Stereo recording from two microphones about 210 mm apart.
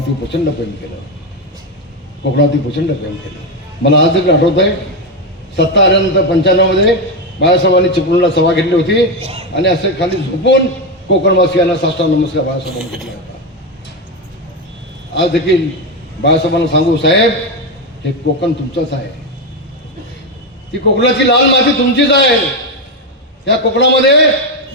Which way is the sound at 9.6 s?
55° left (ahead or behind).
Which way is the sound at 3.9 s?
55° left (ahead or behind).